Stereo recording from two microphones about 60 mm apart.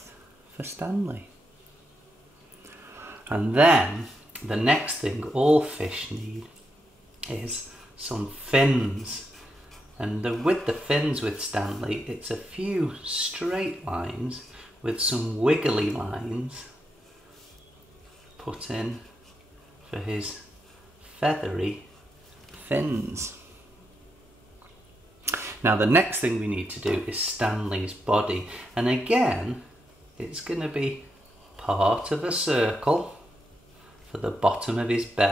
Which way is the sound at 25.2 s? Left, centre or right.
Right.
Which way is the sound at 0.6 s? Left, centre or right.
Right.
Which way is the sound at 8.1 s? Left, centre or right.
Centre.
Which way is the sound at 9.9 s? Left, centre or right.
Centre.